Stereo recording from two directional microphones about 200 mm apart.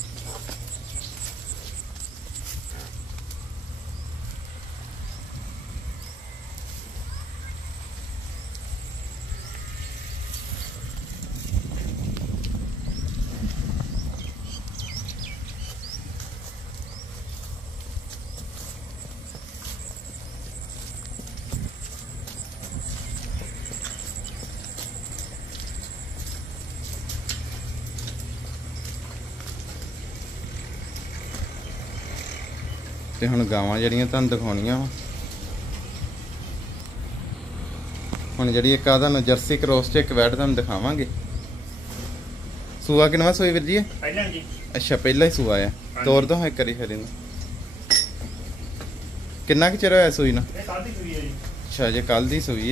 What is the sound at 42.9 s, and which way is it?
Speech, 15° left (ahead or behind).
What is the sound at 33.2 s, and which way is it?
A man's voice, 15° left (ahead or behind).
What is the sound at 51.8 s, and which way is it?
Speech, 15° left (ahead or behind).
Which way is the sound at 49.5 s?
15° left (ahead or behind).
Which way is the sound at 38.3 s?
15° left (ahead or behind).